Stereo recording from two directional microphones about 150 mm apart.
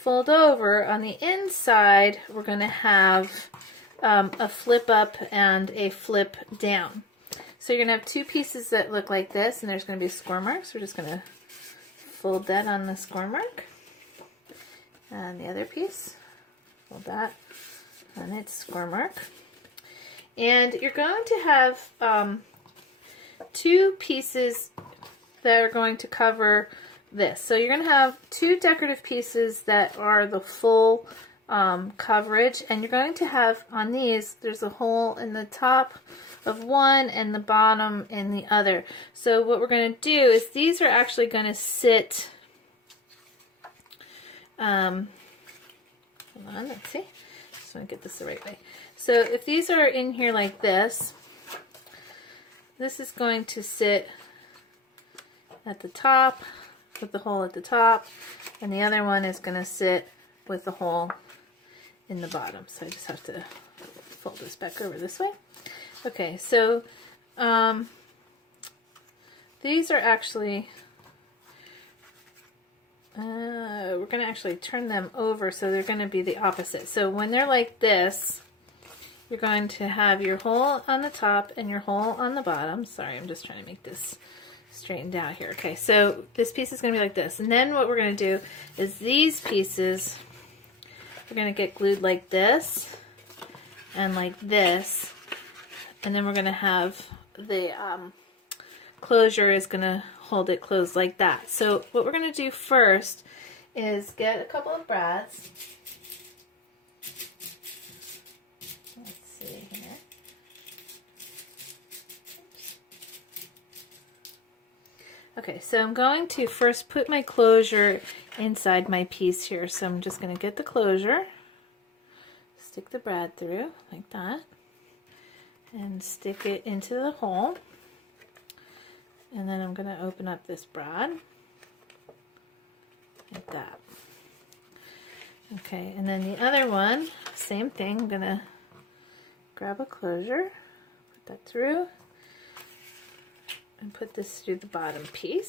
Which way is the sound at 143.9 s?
35° left (ahead or behind).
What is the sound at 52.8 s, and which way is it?
Speech, 30° left (ahead or behind).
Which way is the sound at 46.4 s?
35° left (ahead or behind).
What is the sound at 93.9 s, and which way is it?
Speech, 40° left (ahead or behind).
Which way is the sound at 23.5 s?
40° left (ahead or behind).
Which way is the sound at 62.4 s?
30° left (ahead or behind).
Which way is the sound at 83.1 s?
35° left (ahead or behind).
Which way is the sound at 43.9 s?
40° left (ahead or behind).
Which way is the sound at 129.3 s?
35° left (ahead or behind).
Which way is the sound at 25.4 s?
25° left (ahead or behind).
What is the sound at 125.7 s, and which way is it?
Speech, 45° left (ahead or behind).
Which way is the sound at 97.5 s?
30° left (ahead or behind).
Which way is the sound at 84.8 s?
35° left (ahead or behind).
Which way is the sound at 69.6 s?
30° left (ahead or behind).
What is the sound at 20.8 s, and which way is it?
A woman's voice, 55° left (ahead or behind).